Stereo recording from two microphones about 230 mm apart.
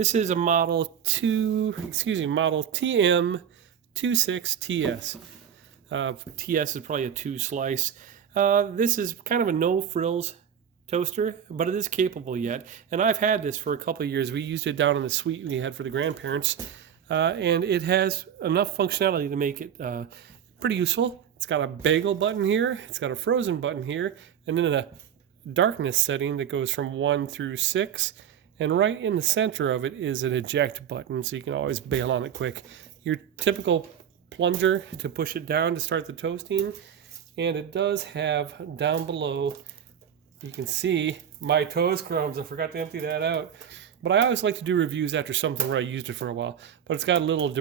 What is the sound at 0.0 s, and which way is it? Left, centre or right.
Speech, right.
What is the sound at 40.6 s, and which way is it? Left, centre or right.
Speech, right.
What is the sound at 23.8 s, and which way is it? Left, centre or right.
Speech, right.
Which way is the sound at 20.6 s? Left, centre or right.
Right.